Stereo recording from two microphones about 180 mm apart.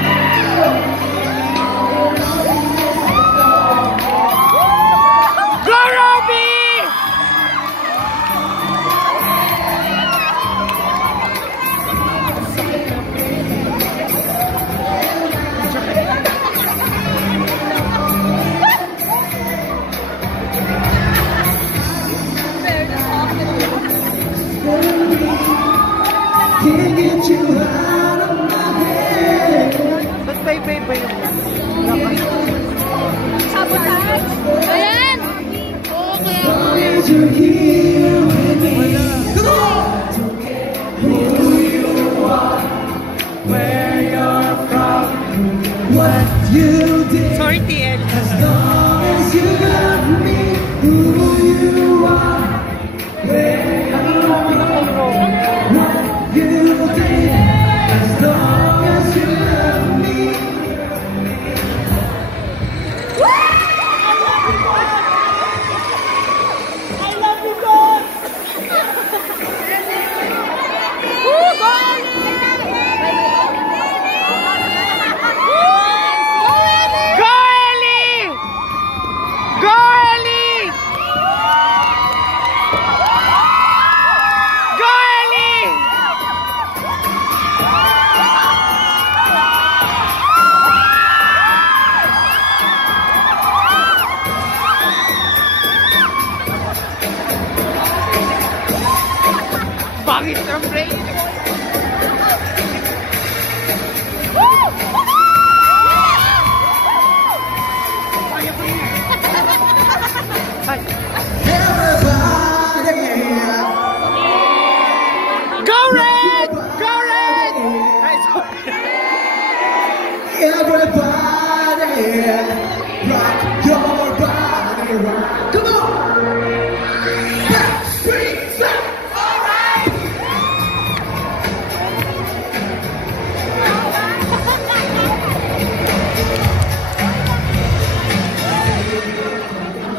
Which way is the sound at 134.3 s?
40° right (ahead or behind).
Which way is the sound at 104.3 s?
45° right (ahead or behind).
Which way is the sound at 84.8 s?
5° right (ahead or behind).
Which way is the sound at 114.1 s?
35° right (ahead or behind).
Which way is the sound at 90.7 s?
50° right (ahead or behind).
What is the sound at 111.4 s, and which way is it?
Music, 65° right (ahead or behind).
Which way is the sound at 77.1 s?
5° right (ahead or behind).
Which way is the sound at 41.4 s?
70° right (ahead or behind).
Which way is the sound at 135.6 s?
70° right (ahead or behind).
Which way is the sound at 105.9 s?
50° right (ahead or behind).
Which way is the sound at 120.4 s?
70° right (ahead or behind).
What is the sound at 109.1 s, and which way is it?
Music, 55° right (ahead or behind).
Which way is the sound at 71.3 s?
25° right (ahead or behind).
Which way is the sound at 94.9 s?
40° right (ahead or behind).